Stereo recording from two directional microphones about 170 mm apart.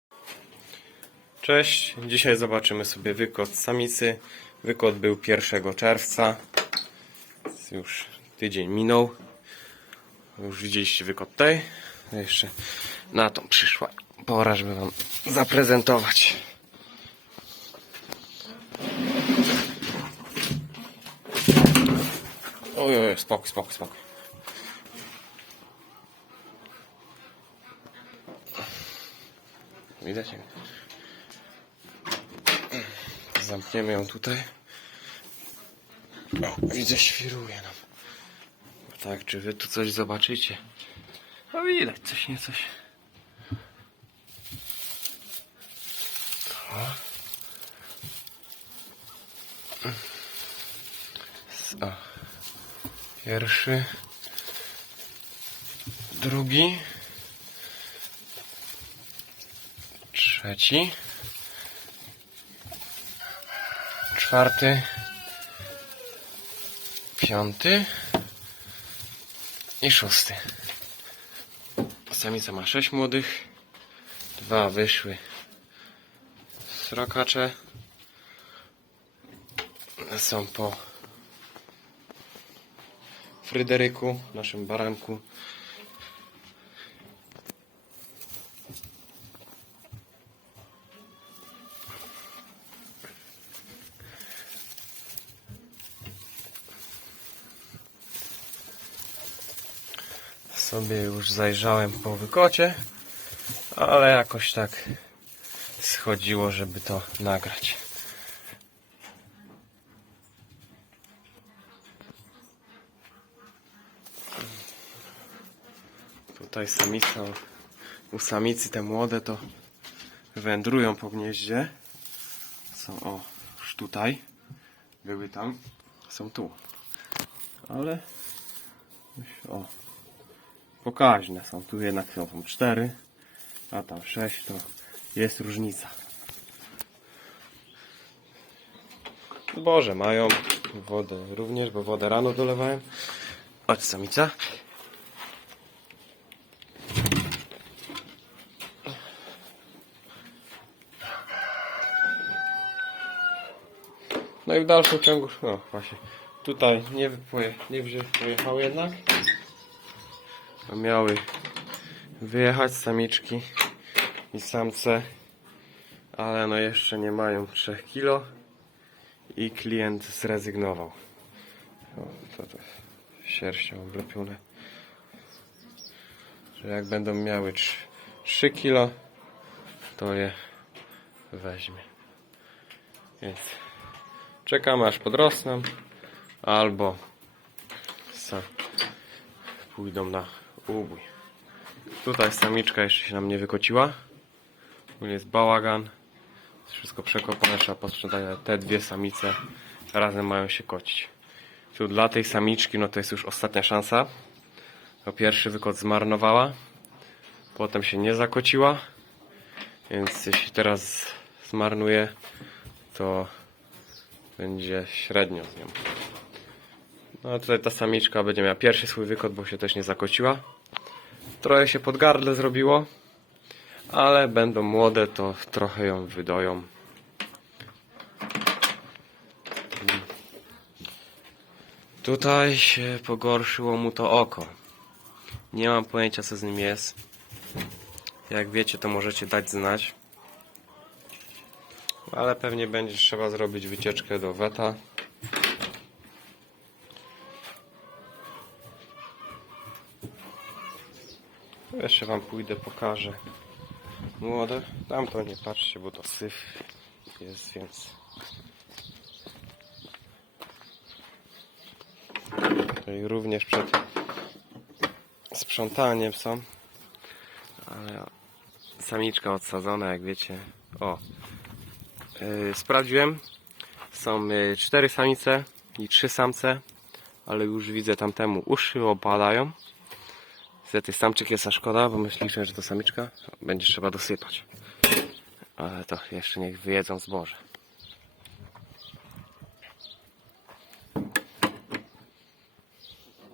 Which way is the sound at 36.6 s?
10° left (ahead or behind).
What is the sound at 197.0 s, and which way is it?
Speech, 20° right (ahead or behind).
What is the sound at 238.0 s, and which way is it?
Speech, 10° left (ahead or behind).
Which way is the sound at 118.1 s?
5° right (ahead or behind).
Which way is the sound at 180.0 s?
5° right (ahead or behind).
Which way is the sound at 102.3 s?
15° right (ahead or behind).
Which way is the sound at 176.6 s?
Centre (ahead or behind).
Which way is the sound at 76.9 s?
Centre (ahead or behind).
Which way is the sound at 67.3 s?
10° right (ahead or behind).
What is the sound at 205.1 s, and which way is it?
Speech, 25° right (ahead or behind).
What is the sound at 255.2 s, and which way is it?
Speech, centre (ahead or behind).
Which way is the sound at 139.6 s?
10° right (ahead or behind).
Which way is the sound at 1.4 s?
5° right (ahead or behind).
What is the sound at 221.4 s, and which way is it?
Speech, 20° right (ahead or behind).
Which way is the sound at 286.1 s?
20° right (ahead or behind).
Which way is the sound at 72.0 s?
10° right (ahead or behind).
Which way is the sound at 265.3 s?
20° right (ahead or behind).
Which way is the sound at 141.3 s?
30° right (ahead or behind).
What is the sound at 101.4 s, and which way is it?
Speech, 5° right (ahead or behind).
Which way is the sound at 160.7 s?
10° right (ahead or behind).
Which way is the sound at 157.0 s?
75° right (ahead or behind).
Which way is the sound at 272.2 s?
15° right (ahead or behind).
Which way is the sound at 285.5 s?
5° right (ahead or behind).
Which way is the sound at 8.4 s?
Centre (ahead or behind).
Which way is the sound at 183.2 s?
10° right (ahead or behind).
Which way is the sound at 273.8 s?
Centre (ahead or behind).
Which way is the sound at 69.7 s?
15° right (ahead or behind).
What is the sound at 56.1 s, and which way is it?
Speech, 15° right (ahead or behind).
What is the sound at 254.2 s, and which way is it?
Speech, 15° right (ahead or behind).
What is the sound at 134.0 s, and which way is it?
Speech, 10° right (ahead or behind).